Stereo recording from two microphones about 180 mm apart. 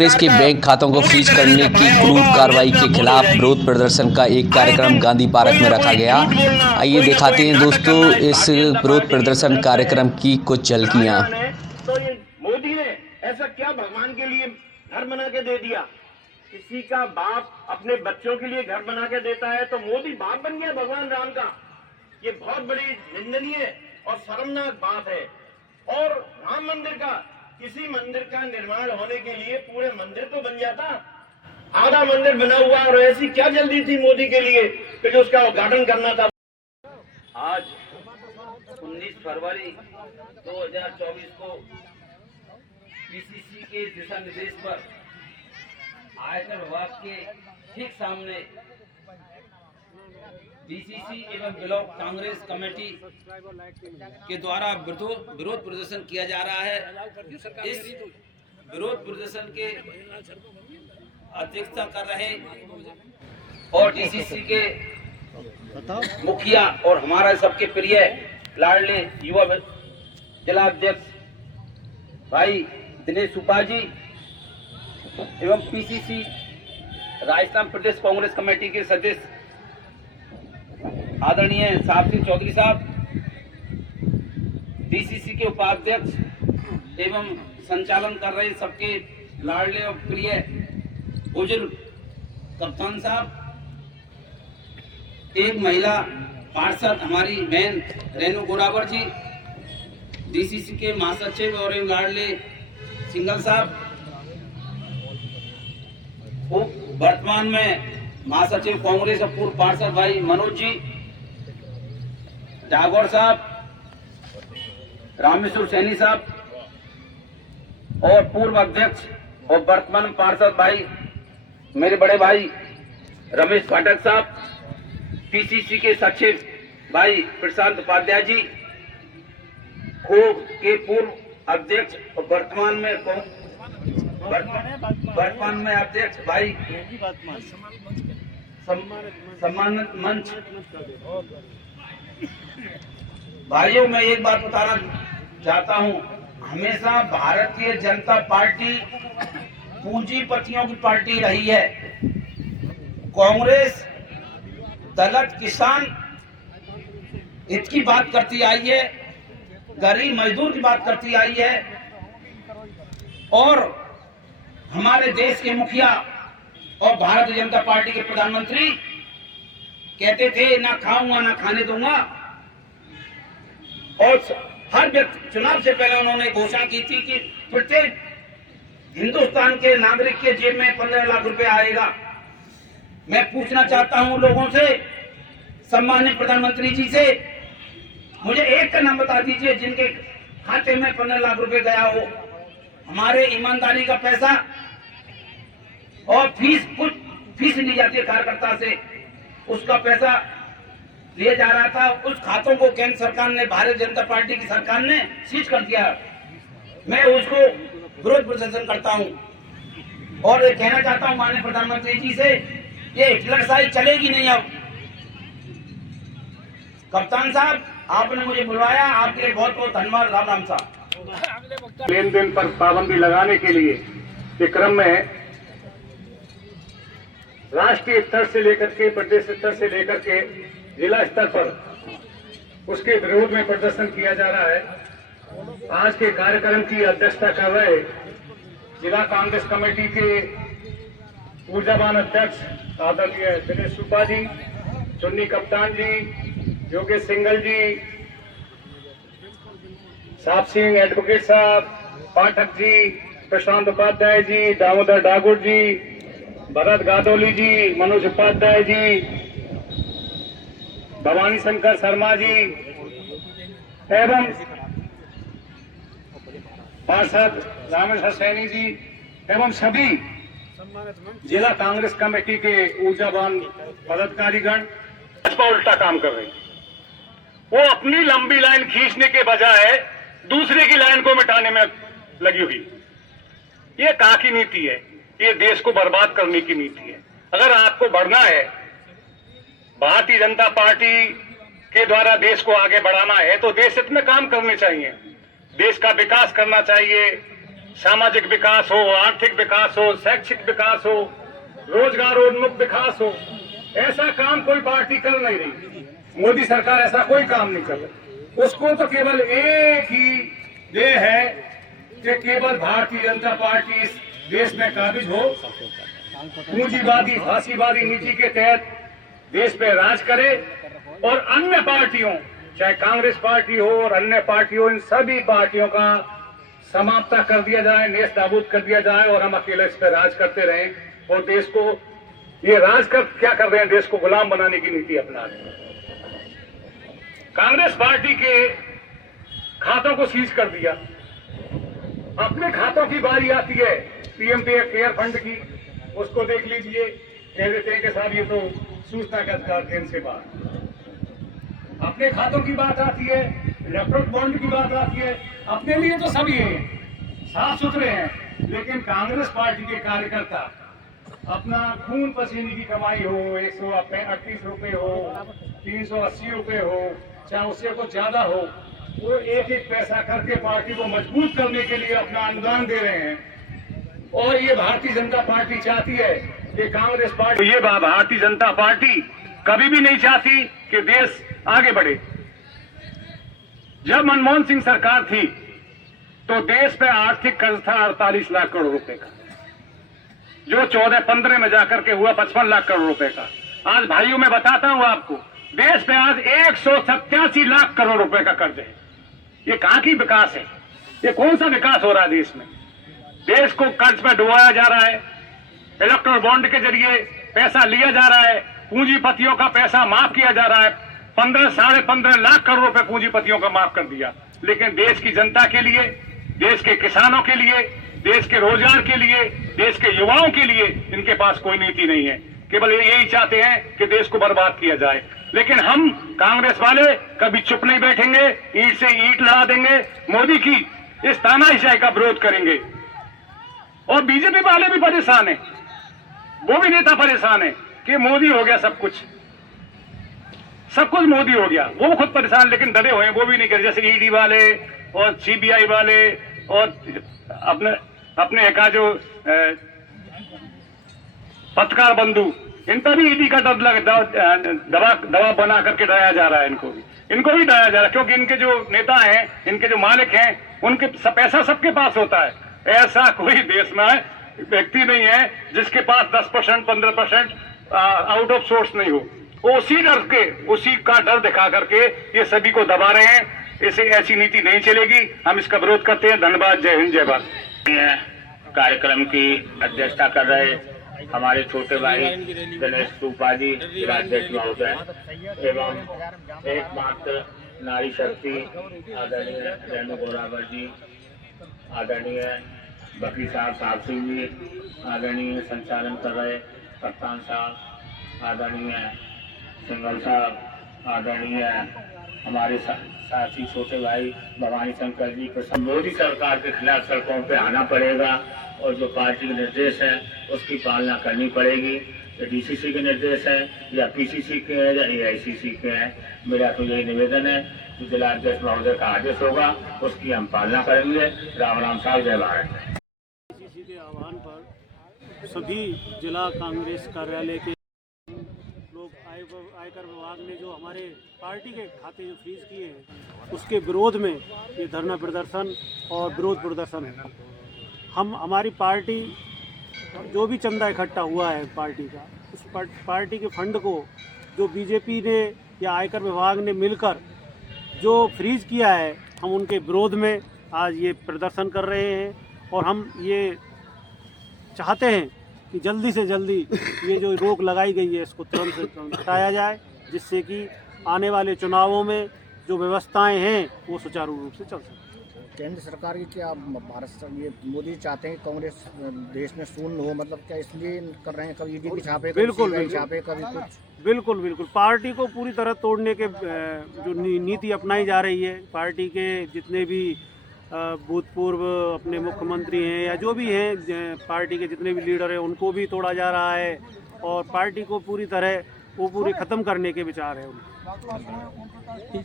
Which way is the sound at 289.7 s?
45° right (ahead or behind).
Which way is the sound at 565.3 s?
55° right (ahead or behind).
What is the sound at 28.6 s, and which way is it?
A man's voice, 45° left (ahead or behind).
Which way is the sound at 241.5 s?
35° left (ahead or behind).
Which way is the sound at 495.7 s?
40° left (ahead or behind).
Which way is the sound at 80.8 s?
40° right (ahead or behind).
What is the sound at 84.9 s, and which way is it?
A man's voice, 35° right (ahead or behind).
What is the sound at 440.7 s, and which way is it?
A man's voice, 35° right (ahead or behind).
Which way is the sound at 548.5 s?
20° right (ahead or behind).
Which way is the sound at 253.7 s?
35° left (ahead or behind).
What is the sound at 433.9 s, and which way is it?
A man's voice, 35° right (ahead or behind).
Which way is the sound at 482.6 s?
20° right (ahead or behind).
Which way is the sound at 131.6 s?
50° left (ahead or behind).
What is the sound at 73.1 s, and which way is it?
A man's voice, 20° left (ahead or behind).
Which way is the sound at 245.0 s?
40° left (ahead or behind).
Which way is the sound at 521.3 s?
40° left (ahead or behind).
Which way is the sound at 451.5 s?
35° right (ahead or behind).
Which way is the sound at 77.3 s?
25° right (ahead or behind).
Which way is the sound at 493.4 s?
40° left (ahead or behind).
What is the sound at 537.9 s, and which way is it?
Speech, 20° right (ahead or behind).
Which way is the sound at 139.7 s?
60° left (ahead or behind).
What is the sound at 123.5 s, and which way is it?
A man's voice, 10° right (ahead or behind).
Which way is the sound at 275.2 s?
40° right (ahead or behind).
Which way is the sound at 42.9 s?
50° right (ahead or behind).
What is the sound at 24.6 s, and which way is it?
A man's voice, 30° left (ahead or behind).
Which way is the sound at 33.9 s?
40° left (ahead or behind).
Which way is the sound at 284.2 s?
45° right (ahead or behind).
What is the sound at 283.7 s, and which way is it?
A man's voice, 40° right (ahead or behind).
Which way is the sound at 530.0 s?
20° right (ahead or behind).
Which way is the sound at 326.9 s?
30° left (ahead or behind).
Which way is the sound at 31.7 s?
50° left (ahead or behind).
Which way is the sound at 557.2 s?
15° right (ahead or behind).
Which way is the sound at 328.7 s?
50° left (ahead or behind).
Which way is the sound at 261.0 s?
30° right (ahead or behind).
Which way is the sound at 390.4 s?
30° right (ahead or behind).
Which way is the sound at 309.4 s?
25° right (ahead or behind).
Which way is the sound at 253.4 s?
45° left (ahead or behind).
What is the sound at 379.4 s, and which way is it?
Speech, 30° right (ahead or behind).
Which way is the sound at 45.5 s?
35° right (ahead or behind).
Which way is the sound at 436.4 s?
35° right (ahead or behind).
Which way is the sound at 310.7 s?
90° right.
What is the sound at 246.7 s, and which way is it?
Speech, 40° left (ahead or behind).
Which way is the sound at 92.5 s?
50° right (ahead or behind).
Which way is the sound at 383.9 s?
30° right (ahead or behind).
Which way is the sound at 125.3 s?
20° right (ahead or behind).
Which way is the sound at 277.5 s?
40° right (ahead or behind).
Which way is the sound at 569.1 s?
55° right (ahead or behind).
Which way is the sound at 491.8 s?
45° left (ahead or behind).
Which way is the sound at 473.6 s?
35° right (ahead or behind).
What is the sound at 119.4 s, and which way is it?
A man's voice, 25° left (ahead or behind).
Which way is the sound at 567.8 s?
55° right (ahead or behind).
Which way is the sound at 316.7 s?
25° right (ahead or behind).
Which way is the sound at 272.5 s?
25° right (ahead or behind).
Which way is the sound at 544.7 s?
20° right (ahead or behind).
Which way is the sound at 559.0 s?
15° right (ahead or behind).